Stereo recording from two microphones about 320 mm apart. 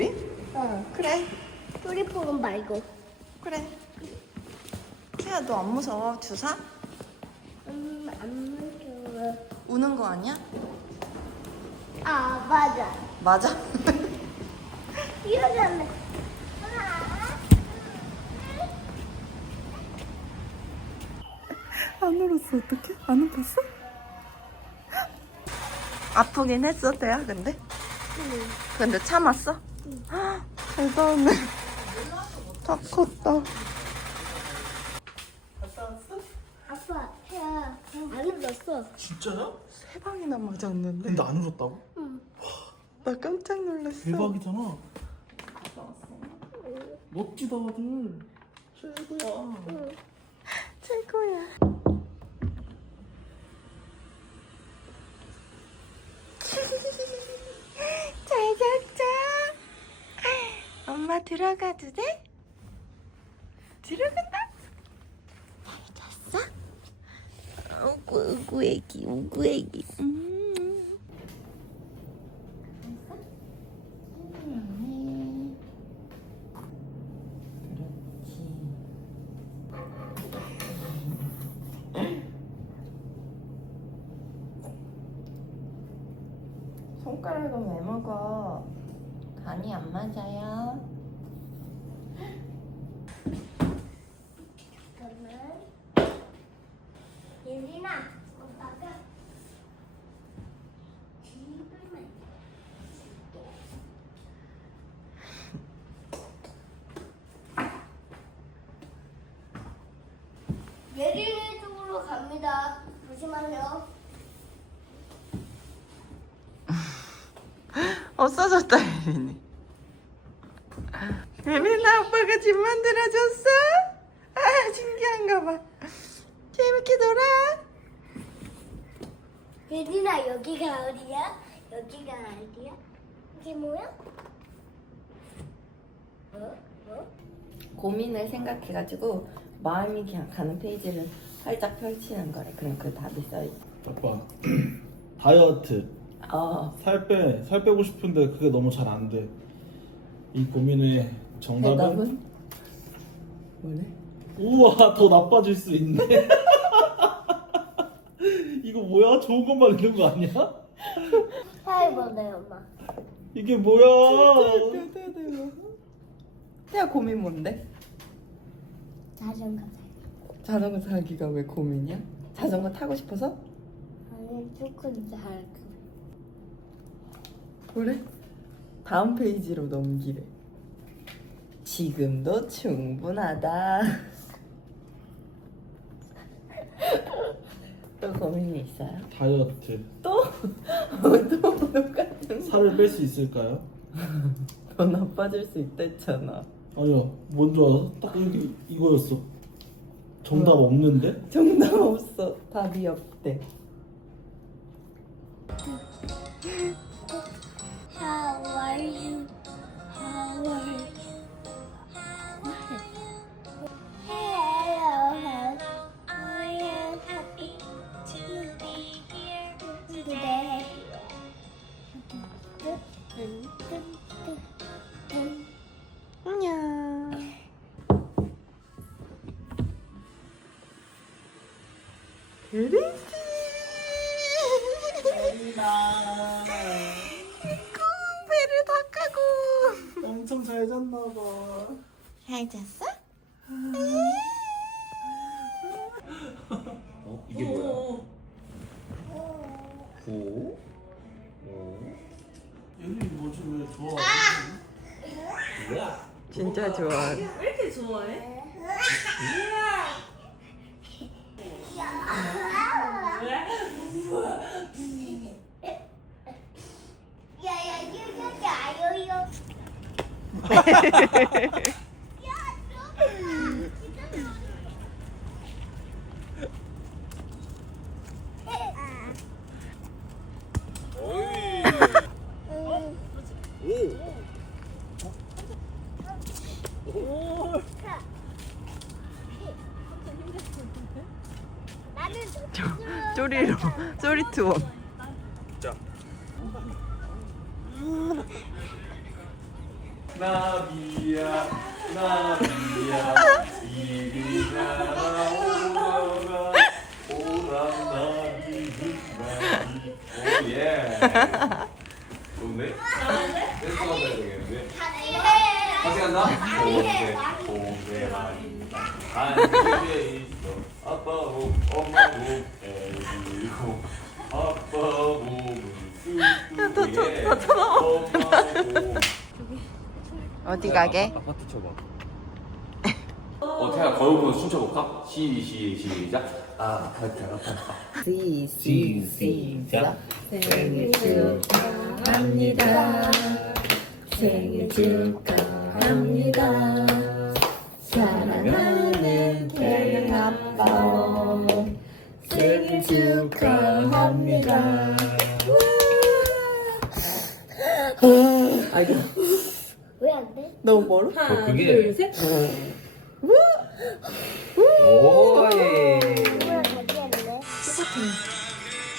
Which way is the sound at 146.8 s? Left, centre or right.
Right.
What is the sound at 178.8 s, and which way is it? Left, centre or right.
Speech, centre.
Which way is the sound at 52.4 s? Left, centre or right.
Centre.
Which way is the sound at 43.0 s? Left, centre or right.
Centre.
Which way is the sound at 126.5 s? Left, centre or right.
Centre.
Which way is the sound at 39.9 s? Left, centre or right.
Centre.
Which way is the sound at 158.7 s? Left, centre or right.
Right.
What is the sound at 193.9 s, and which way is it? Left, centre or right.
Speech, centre.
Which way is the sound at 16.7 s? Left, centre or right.
Centre.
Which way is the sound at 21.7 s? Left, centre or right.
Centre.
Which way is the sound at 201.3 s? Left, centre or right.
Centre.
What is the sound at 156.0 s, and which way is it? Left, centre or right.
Laughter, right.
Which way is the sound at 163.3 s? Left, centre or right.
Right.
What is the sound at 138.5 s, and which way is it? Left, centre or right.
A woman's voice, centre.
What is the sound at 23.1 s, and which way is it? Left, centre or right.
Speech, centre.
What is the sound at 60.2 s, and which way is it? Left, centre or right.
Babbling, centre.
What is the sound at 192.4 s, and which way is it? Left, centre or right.
Speech, right.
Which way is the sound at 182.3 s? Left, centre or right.
Centre.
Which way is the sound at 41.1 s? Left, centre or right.
Right.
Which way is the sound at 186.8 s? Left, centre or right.
Centre.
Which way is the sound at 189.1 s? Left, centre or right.
Right.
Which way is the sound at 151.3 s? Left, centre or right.
Right.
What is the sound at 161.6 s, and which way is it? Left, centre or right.
A child's voice, centre.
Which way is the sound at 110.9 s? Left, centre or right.
Centre.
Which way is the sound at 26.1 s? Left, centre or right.
Centre.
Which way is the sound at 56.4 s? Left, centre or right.
Centre.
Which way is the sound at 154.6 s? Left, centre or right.
Right.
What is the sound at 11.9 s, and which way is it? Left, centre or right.
A woman's voice, centre.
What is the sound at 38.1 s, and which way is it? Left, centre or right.
Speech, centre.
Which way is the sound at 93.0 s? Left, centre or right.
Centre.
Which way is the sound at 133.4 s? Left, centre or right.
Centre.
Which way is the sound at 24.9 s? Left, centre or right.
Centre.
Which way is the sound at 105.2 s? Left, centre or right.
Centre.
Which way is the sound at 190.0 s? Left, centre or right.
Centre.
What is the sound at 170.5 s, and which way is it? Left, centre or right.
Speech, centre.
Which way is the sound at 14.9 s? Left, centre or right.
Centre.